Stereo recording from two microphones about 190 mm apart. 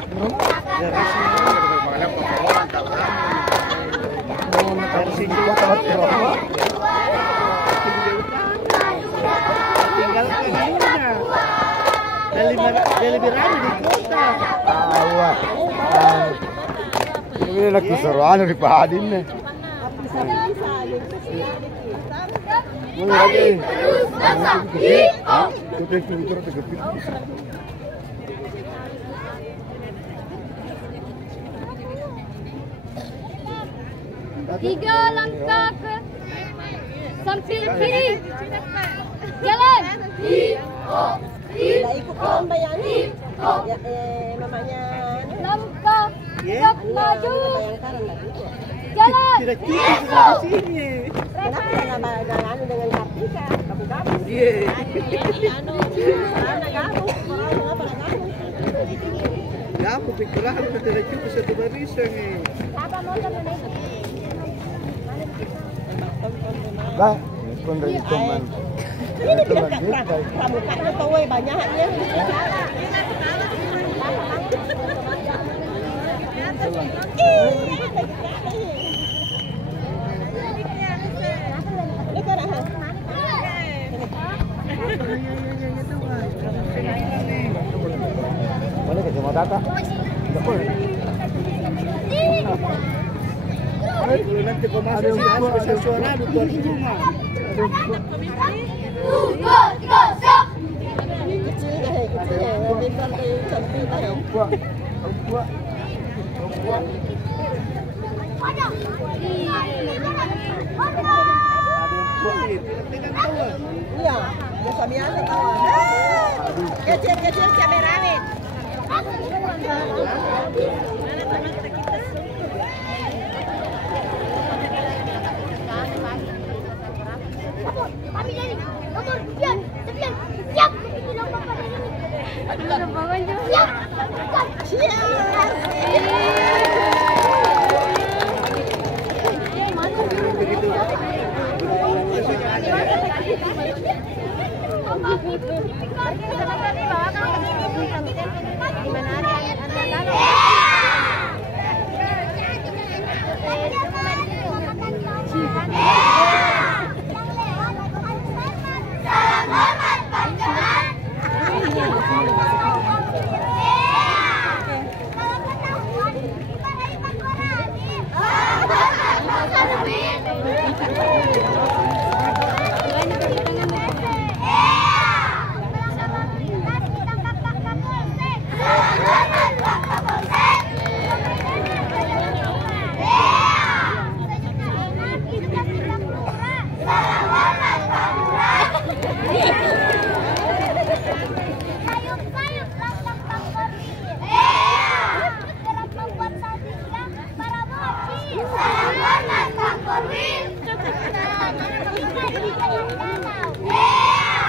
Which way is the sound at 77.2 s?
35° right (ahead or behind).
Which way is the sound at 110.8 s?
15° right (ahead or behind).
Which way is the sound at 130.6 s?
5° left (ahead or behind).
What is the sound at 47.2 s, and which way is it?
Speech, 15° left (ahead or behind).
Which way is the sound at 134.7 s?
65° right (ahead or behind).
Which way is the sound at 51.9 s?
10° right (ahead or behind).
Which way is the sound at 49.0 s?
15° left (ahead or behind).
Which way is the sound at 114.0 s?
25° right (ahead or behind).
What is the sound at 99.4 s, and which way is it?
Battle cry, 5° left (ahead or behind).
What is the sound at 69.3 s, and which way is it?
Speech, 40° right (ahead or behind).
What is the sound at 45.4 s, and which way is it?
Vehicle, 15° left (ahead or behind).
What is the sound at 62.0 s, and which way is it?
Speech, 60° right (ahead or behind).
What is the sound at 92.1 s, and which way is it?
Vehicle, 5° left (ahead or behind).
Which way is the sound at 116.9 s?
65° right (ahead or behind).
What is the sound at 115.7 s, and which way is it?
Run, 70° right (ahead or behind).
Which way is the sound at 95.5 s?
45° right (ahead or behind).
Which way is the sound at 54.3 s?
Centre (ahead or behind).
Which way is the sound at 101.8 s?
25° right (ahead or behind).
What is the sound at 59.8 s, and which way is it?
Speech, 55° right (ahead or behind).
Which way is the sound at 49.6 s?
5° right (ahead or behind).